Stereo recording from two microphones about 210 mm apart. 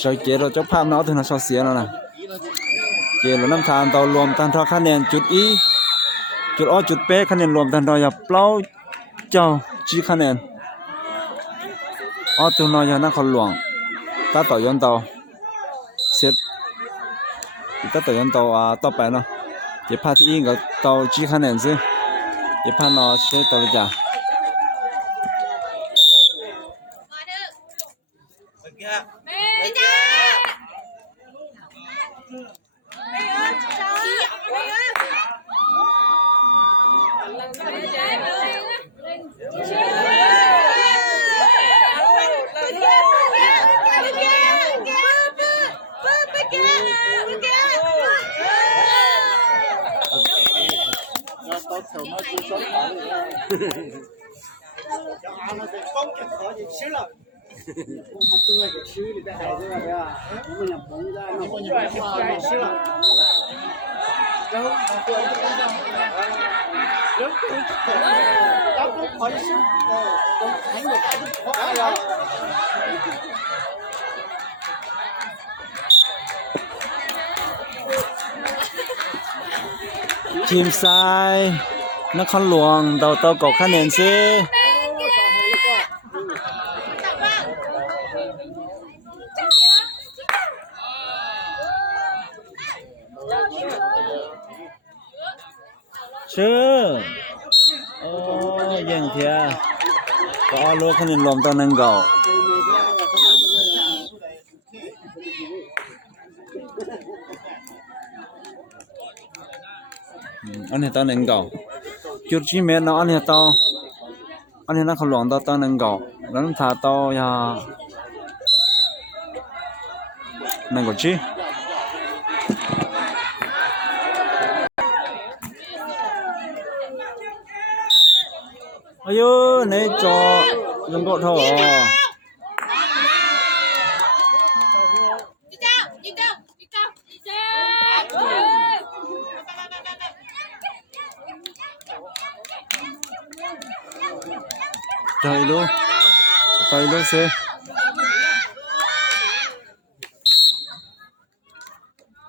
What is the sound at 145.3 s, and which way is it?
Chicken, 55° right (ahead or behind).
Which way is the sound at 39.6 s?
40° left (ahead or behind).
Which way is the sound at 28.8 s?
45° left (ahead or behind).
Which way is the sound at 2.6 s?
55° left (ahead or behind).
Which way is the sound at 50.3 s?
10° right (ahead or behind).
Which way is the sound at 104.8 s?
50° right (ahead or behind).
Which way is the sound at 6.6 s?
25° left (ahead or behind).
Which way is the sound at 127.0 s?
55° right (ahead or behind).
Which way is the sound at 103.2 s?
20° left (ahead or behind).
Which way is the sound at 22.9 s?
30° left (ahead or behind).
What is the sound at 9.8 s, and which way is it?
Speech, 20° left (ahead or behind).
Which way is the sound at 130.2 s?
35° left (ahead or behind).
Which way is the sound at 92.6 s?
55° right (ahead or behind).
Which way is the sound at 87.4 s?
55° right (ahead or behind).